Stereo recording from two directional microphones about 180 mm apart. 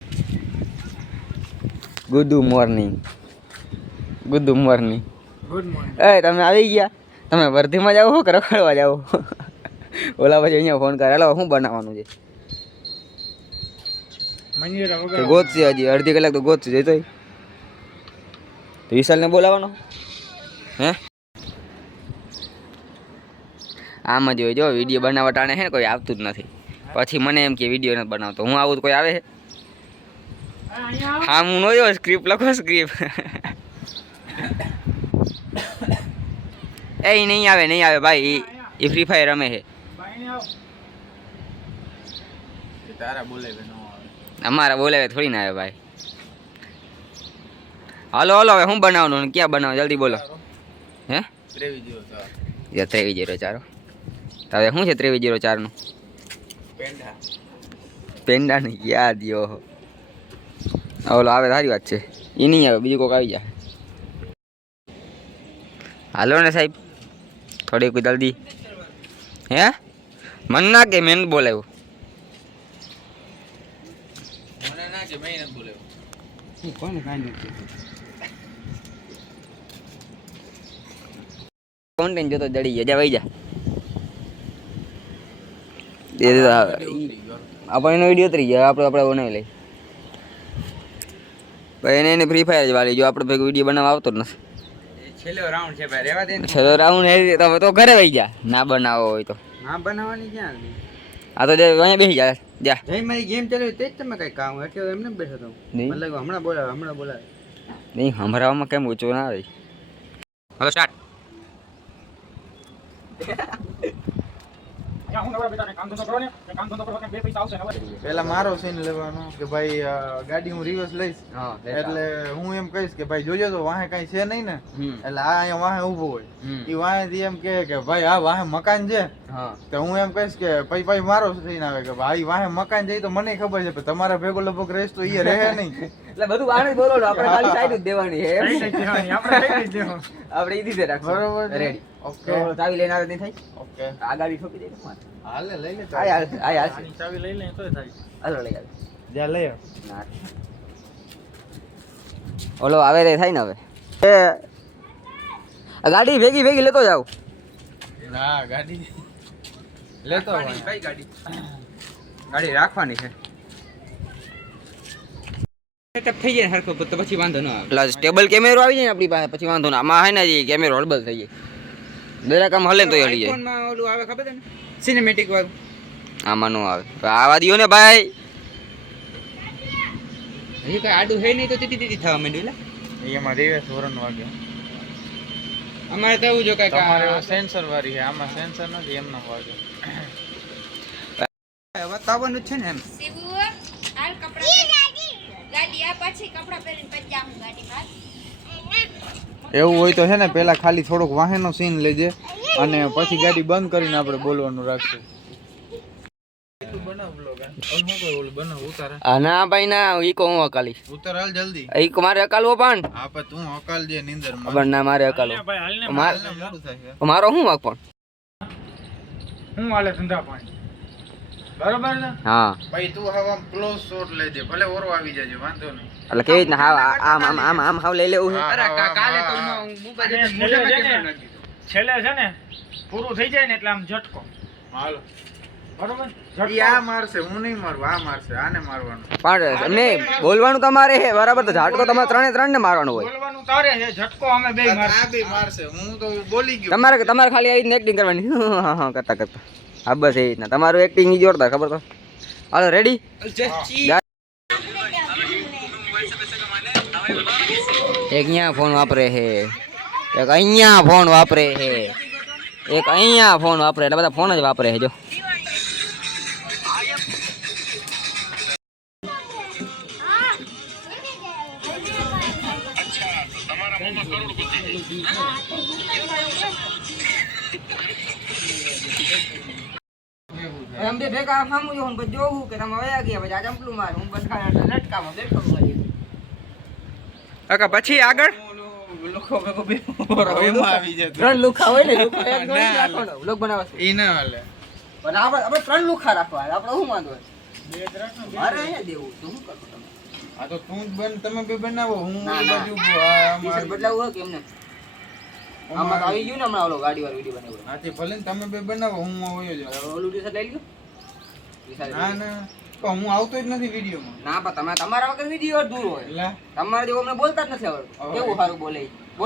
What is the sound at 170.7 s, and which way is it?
Speech, 20° right (ahead or behind).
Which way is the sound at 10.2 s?
20° left (ahead or behind).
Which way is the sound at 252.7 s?
20° left (ahead or behind).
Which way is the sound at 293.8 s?
85° left.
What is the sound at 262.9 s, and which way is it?
Speech, 25° left (ahead or behind).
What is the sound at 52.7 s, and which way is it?
A man's voice, 10° left (ahead or behind).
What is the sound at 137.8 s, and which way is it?
Speech, centre (ahead or behind).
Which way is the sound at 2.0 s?
20° left (ahead or behind).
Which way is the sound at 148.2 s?
5° right (ahead or behind).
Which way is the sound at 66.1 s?
Centre (ahead or behind).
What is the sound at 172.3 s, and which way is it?
Speech, 20° right (ahead or behind).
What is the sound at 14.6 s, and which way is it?
Speech, 70° left (ahead or behind).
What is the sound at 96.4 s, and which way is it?
Speech, 35° left (ahead or behind).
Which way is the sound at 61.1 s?
15° left (ahead or behind).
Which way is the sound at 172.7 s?
5° right (ahead or behind).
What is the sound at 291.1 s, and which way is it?
Music, 20° left (ahead or behind).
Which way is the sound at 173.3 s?
45° right (ahead or behind).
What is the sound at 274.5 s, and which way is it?
Music, 25° left (ahead or behind).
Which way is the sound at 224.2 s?
5° left (ahead or behind).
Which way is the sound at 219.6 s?
10° left (ahead or behind).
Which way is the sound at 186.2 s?
50° right (ahead or behind).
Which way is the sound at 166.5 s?
30° right (ahead or behind).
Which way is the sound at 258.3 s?
50° right (ahead or behind).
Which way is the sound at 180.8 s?
50° right (ahead or behind).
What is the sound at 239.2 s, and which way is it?
A man's voice, 10° left (ahead or behind).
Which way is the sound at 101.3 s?
15° left (ahead or behind).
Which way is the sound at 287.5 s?
5° left (ahead or behind).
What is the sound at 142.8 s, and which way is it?
Speech, centre (ahead or behind).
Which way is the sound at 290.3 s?
40° left (ahead or behind).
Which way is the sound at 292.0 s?
50° left (ahead or behind).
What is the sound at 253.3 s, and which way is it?
Speech, 75° left (ahead or behind).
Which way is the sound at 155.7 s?
20° left (ahead or behind).